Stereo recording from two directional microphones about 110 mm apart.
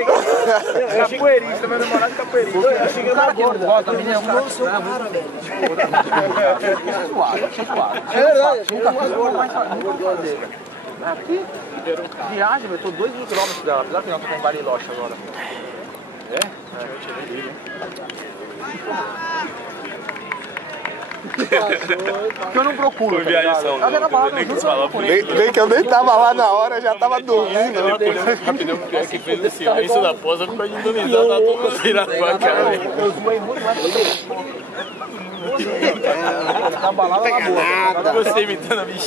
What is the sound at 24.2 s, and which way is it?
Speech, 20° right (ahead or behind).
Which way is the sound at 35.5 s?
15° left (ahead or behind).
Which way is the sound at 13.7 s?
45° right (ahead or behind).